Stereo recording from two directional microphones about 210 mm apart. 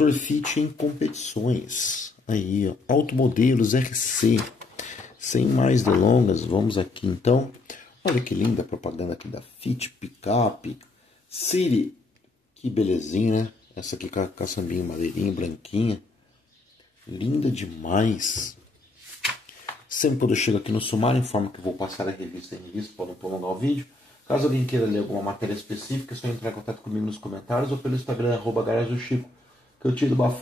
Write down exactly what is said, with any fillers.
Fit em competições. Aí, ó, Automodelos R C. Sem mais delongas, vamos aqui então. Olha que linda a propaganda aqui da Fit Pickup City. Que belezinha, né? Essa aqui com a caçambinha madeirinha, branquinha. Linda demais. Sempre quando eu chego aqui no sumário, informo que eu vou passar a revista em revista para não prolongar o vídeo. Caso alguém queira ler alguma matéria específica, é só entrar em contato comigo nos comentários ou pelo Instagram, arroba Garagem do Chico, que eu tiro uma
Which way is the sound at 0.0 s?
35° left (ahead or behind).